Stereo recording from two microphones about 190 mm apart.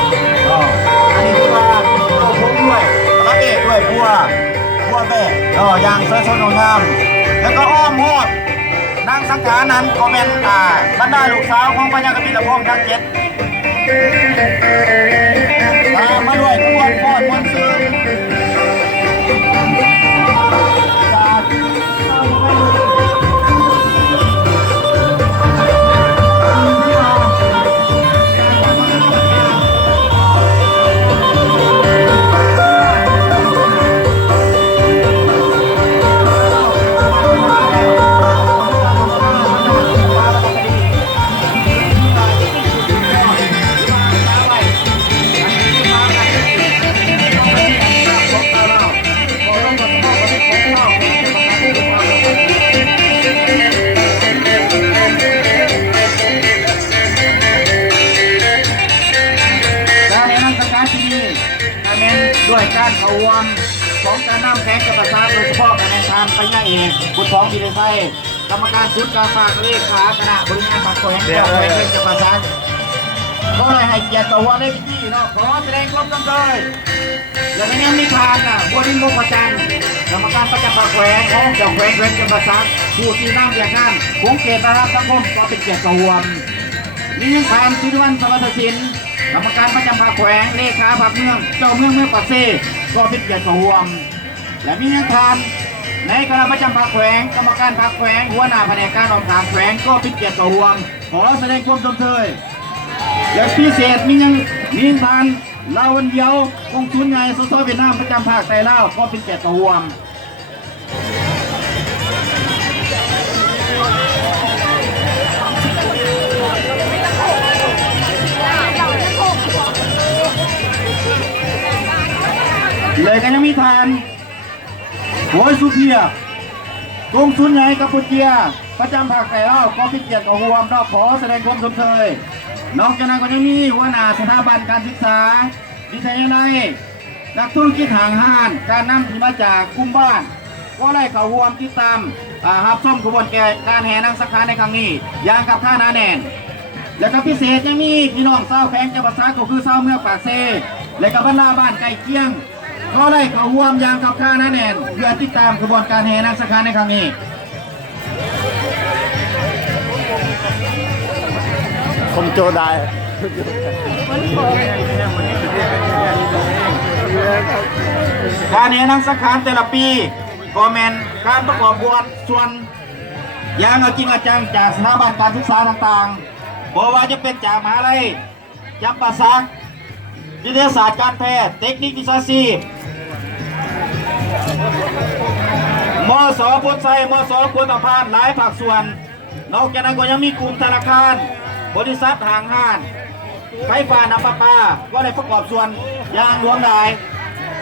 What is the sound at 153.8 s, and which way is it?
A man's voice, 60° right (ahead or behind).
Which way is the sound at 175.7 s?
30° right (ahead or behind).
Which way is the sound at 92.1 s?
50° right (ahead or behind).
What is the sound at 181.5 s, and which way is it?
A man's voice, 35° right (ahead or behind).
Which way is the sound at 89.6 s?
55° left (ahead or behind).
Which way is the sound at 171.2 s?
25° right (ahead or behind).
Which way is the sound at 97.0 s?
50° right (ahead or behind).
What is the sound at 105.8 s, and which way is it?
Speech, 55° right (ahead or behind).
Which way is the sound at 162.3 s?
25° left (ahead or behind).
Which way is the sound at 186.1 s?
50° right (ahead or behind).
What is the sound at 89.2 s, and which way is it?
Music, 55° left (ahead or behind).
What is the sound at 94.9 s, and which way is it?
Speech, 50° right (ahead or behind).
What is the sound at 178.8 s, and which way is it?
A man's voice, 45° right (ahead or behind).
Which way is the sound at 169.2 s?
10° left (ahead or behind).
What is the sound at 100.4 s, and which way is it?
Speech, 65° right (ahead or behind).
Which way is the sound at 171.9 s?
55° right (ahead or behind).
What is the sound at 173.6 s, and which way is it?
A man's voice, 60° right (ahead or behind).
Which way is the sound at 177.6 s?
55° right (ahead or behind).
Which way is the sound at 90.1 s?
55° right (ahead or behind).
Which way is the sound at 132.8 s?
60° right (ahead or behind).